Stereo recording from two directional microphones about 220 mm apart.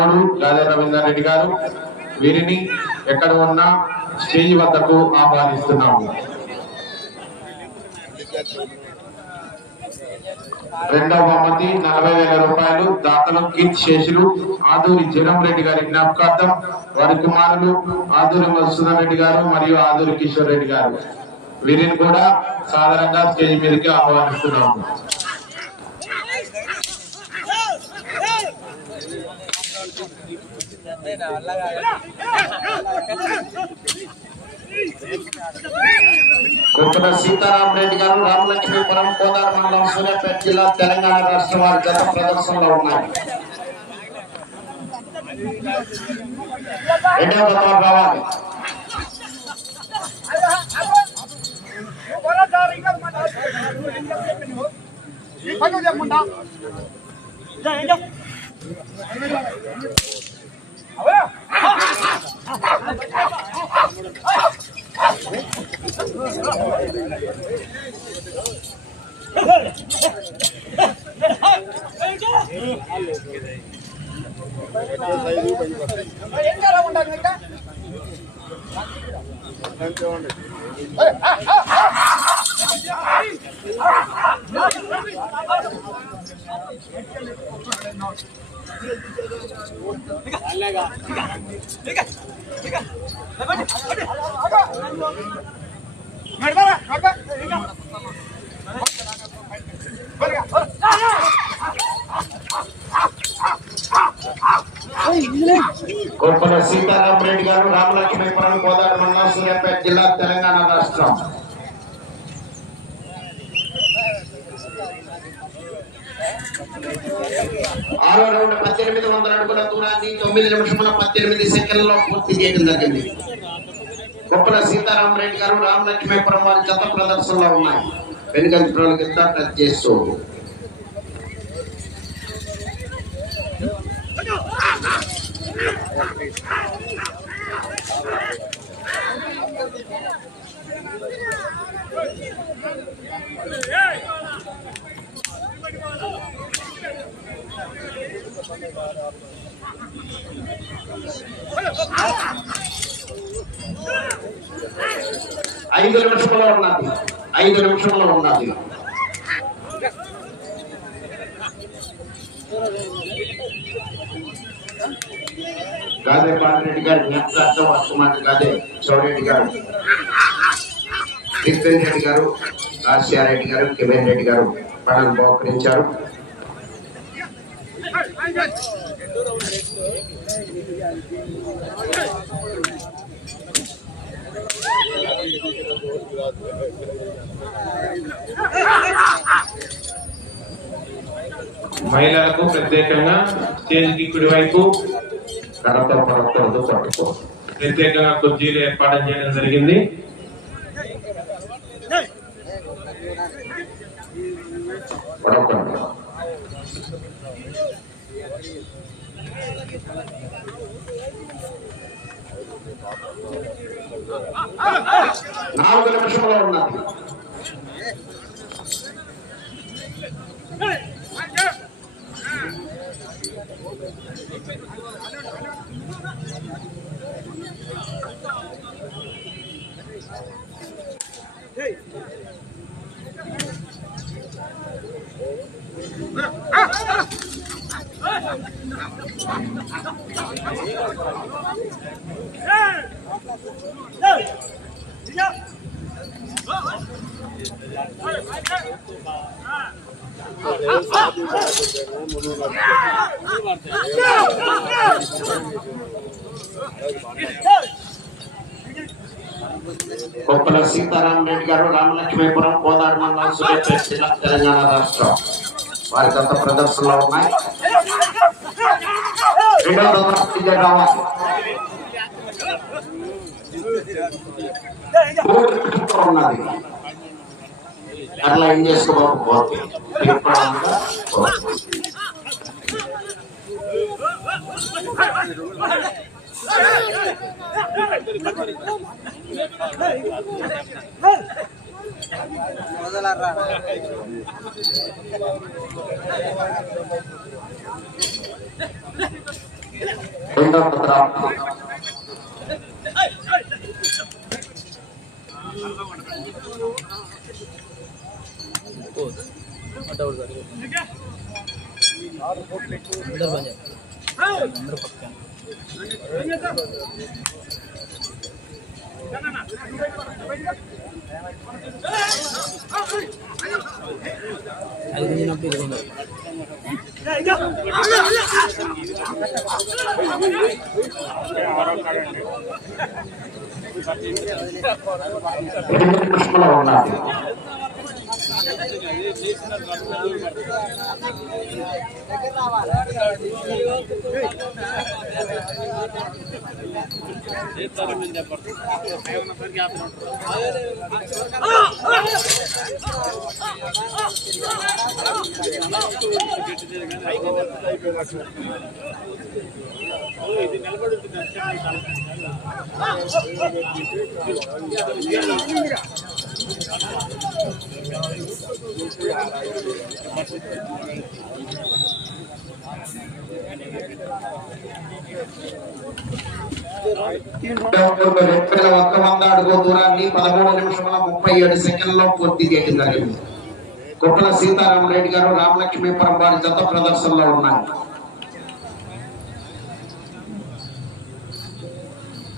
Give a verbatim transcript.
గాదె రవీందర్ రెడ్డి గారు వీరిని ఎక్కడ ఉన్నా స్టేజ్ వద్దకు ఆహ్వానిస్తున్నాము. రెండవ బహుమతి నలభై వేల రూపాయలు దాతలు కీర్తి శేషులు ఆదూరి జనం రెడ్డి గారి జ్ఞాపకార్థం వారి కుమారులు ఆదూరి మధుసూదన్ రెడ్డి గారు మరియు ఆదూరి కిషోర్ రెడ్డి గారు వీరిని కూడా సాధారణంగా స్టేజ్ మీదకి ఆహ్వానిస్తున్నాము. కుక్కల సీతారామరెడ్డి గారు రామలక్ష్మీపురం కోదాడ మండలం సూర్యాపేట జిల్లా తెలంగాణ రాష్ట్ర వారి జత ప్రదర్శనలో ఉన్నాయి. రెండవ బలవారు రావాలి. కుక్కల సీతారామరెడ్డి గారు రామలక్ష్మీపురం కోదాడ మండలం సూర్యాపేట జిల్లా తెలంగాణ రాష్ట్రం. ఆరో రౌండ్ పద్దెనిమిది వందల అడుగుల దూరాన్ని తొమ్మిది నిమిషముల పద్దెనిమిది సెకండ్లలో పూర్తి చేయడం జరిగింది. కుక్కల సీతారామరెడ్డి గారు రామలక్ష్మీపురం వారి జత ప్రదర్శనలో ఉన్నాయి. వెనుకంటి ప్రోలకు ఎంత టచ్ చేస్తూ ఐదు నిమిషంలో ఉన్నది ఐదు నిమిషంలో ఉన్నది గాదే పాటిరెడ్డి గారు జ్ఞాపకార్థం వర్తమాన గాదే చౌరెడ్డి గారు తిప్పేన్ రెడ్డి గారు రాజశేఖరెడ్డి గారు కివేన్ రెడ్డి గారు పనులు బహుకరించారు. మహిళలకు ప్రత్యేకంగా స్టేజ్కి కుడివైపు కడతో పడకూడదు పట్టుకో ప్రత్యేకంగా కుర్చీలు ఏర్పాటు చేయడం జరిగింది. పడకండి. నాలుగు నిమిషంలో ఉన్నది. కొప్పల సీతారాం రెడ్డి గారు, రామలక్ష్మీపురం, కోదాడు మండలం, సూర్యాపేట జిల్లా, తెలంగాణ రాష్ట్రం వారి గత ప్రదర్శనలో ఉన్నాయి. రెండవ కావాలి ఉన్నది అట్లా ఏం చేసుకోకపోతే రెండవ పత్రం ఉన్నది. ఇది నిలబడుతుంది. ఒక్క వంద అడుగు దూరాన్ని పదమూడు నిమిషముల ముప్పై ఏడు సెకండ్లో పూర్తి చేయడం జరిగింది. కొప్పల సీతారాం రెడ్డి గారు, రామలక్ష్మీపురం వారి జత ప్రదర్శనలో ఉన్నాయి.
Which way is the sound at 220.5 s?
Centre (ahead or behind).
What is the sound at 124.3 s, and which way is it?
A man's voice, 45° right (ahead or behind).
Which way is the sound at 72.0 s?
30° right (ahead or behind).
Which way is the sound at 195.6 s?
45° right (ahead or behind).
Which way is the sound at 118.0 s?
45° right (ahead or behind).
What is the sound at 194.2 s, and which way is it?
A man's voice, 45° right (ahead or behind).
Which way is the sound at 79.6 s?
Centre (ahead or behind).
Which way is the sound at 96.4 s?
10° left (ahead or behind).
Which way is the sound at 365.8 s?
Centre (ahead or behind).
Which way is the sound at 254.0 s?
Centre (ahead or behind).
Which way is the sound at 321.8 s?
Centre (ahead or behind).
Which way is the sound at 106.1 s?
30° right (ahead or behind).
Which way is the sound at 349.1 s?
50° right (ahead or behind).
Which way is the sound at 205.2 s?
50° right (ahead or behind).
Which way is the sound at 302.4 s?
20° right (ahead or behind).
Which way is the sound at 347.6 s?
35° right (ahead or behind).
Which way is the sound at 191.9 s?
50° right (ahead or behind).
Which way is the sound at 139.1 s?
50° left (ahead or behind).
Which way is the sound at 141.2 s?
50° left (ahead or behind).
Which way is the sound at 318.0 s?
Centre (ahead or behind).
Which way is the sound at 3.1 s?
50° left (ahead or behind).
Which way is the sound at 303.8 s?
15° right (ahead or behind).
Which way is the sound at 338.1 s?
15° right (ahead or behind).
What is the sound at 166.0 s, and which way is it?
A man's voice, 50° right (ahead or behind).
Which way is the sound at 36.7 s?
45° left (ahead or behind).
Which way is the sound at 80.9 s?
20° right (ahead or behind).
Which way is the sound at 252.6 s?
10° right (ahead or behind).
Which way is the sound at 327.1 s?
10° right (ahead or behind).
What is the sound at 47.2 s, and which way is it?
A man's voice, 35° left (ahead or behind).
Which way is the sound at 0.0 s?
50° left (ahead or behind).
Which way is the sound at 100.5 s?
10° right (ahead or behind).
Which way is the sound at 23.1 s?
50° left (ahead or behind).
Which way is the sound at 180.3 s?
30° left (ahead or behind).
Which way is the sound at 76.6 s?
20° right (ahead or behind).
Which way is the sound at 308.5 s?
15° right (ahead or behind).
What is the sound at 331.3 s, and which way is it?
Speech, 30° right (ahead or behind).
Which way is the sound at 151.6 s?
Centre (ahead or behind).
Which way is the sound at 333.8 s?
15° right (ahead or behind).